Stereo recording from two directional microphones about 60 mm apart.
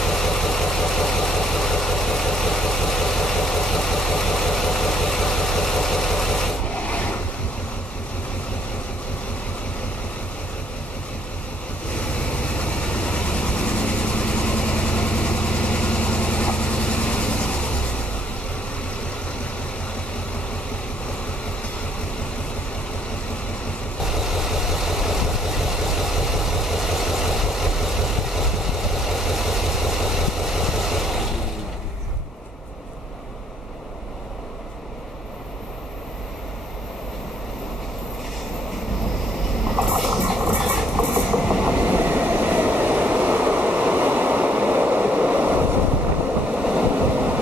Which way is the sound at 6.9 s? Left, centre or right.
Left.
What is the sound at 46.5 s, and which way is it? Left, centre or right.
Waves, right.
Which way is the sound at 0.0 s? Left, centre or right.
Centre.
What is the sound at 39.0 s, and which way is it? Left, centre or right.
Vehicle, centre.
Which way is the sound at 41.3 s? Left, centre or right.
Centre.